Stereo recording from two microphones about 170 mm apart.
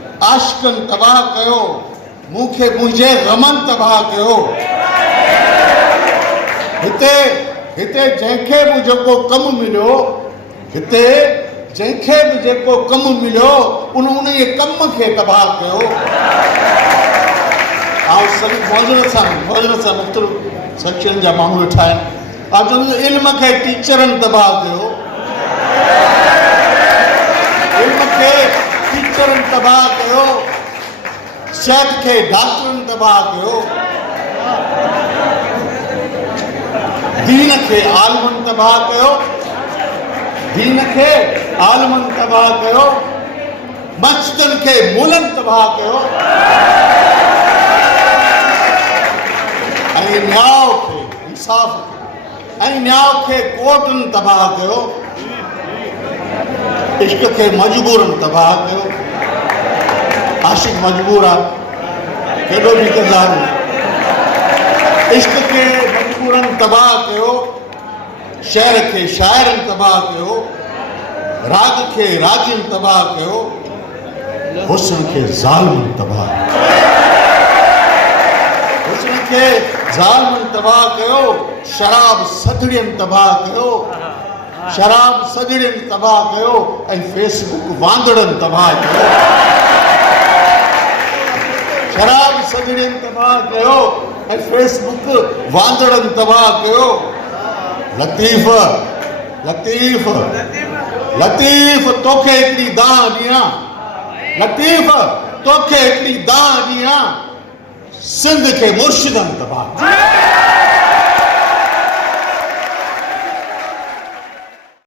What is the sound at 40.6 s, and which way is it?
A man's voice, 50° left (ahead or behind).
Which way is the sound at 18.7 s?
50° left (ahead or behind).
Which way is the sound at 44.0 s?
45° left (ahead or behind).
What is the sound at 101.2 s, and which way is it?
A man's voice, 45° left (ahead or behind).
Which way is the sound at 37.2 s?
45° left (ahead or behind).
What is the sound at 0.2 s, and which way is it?
A man's voice, 50° left (ahead or behind).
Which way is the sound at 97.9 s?
45° left (ahead or behind).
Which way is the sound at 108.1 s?
40° left (ahead or behind).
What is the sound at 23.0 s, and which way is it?
A man's voice, 45° left (ahead or behind).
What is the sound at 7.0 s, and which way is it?
A man's voice, 45° left (ahead or behind).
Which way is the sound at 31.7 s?
45° left (ahead or behind).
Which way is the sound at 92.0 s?
45° left (ahead or behind).